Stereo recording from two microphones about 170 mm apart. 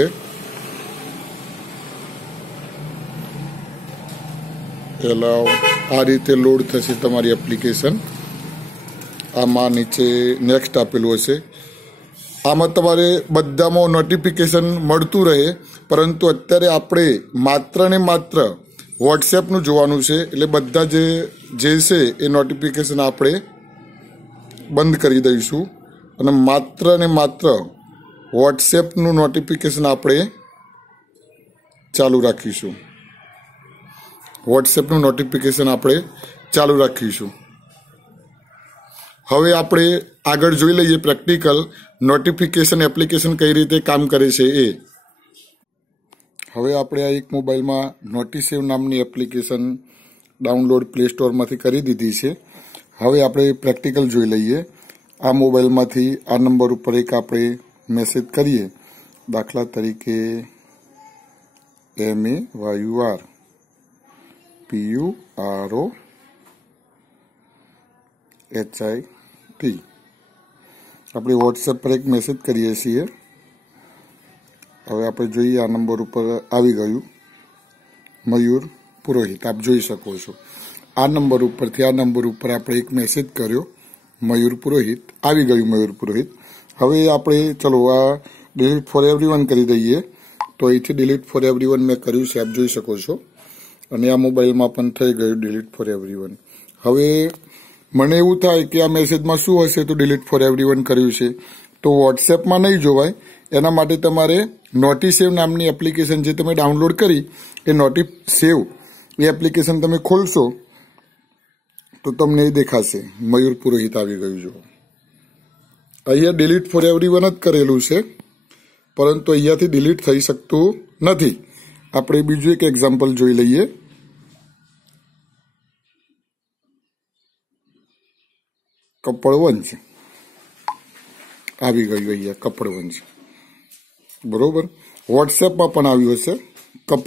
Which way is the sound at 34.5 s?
15° right (ahead or behind).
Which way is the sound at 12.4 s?
15° right (ahead or behind).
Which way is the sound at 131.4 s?
10° right (ahead or behind).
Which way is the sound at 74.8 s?
15° right (ahead or behind).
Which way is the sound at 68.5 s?
15° right (ahead or behind).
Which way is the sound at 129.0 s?
15° right (ahead or behind).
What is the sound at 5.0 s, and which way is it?
A man's voice, 10° right (ahead or behind).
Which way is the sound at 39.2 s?
15° right (ahead or behind).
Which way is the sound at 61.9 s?
15° right (ahead or behind).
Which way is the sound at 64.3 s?
15° right (ahead or behind).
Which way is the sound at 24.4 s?
15° right (ahead or behind).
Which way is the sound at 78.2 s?
20° right (ahead or behind).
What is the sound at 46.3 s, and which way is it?
Speech, 10° right (ahead or behind).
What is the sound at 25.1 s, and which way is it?
A man's voice, 15° right (ahead or behind).